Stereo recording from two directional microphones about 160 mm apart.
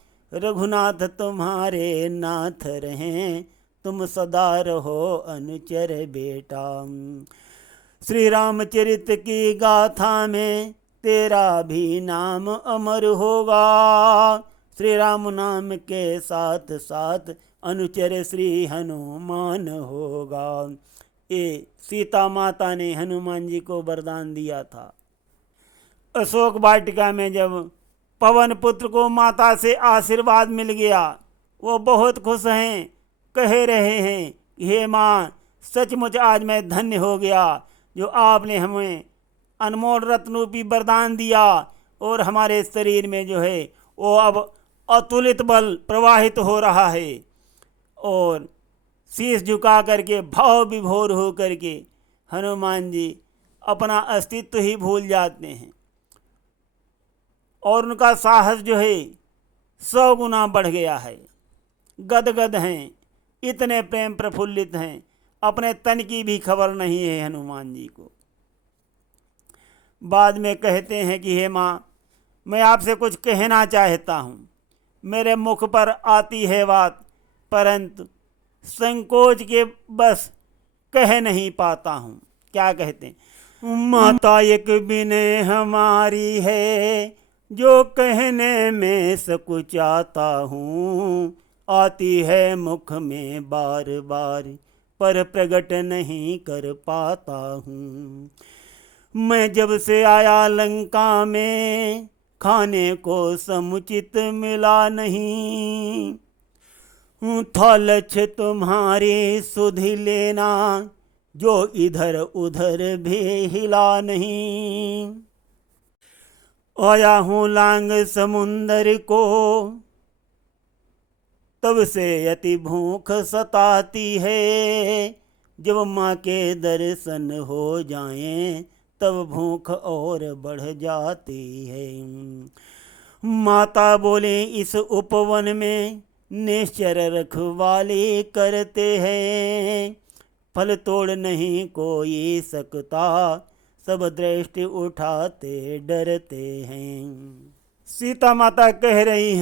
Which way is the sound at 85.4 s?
40° right (ahead or behind).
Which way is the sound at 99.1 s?
35° right (ahead or behind).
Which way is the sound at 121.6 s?
40° right (ahead or behind).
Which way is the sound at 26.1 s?
40° right (ahead or behind).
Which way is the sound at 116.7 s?
30° right (ahead or behind).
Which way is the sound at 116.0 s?
15° right (ahead or behind).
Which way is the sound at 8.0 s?
35° right (ahead or behind).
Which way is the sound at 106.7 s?
15° right (ahead or behind).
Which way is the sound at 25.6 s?
25° right (ahead or behind).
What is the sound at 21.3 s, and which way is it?
A man's voice, 35° right (ahead or behind).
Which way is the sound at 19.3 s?
35° right (ahead or behind).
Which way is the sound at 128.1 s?
30° right (ahead or behind).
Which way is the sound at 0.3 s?
30° right (ahead or behind).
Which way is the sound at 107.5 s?
40° right (ahead or behind).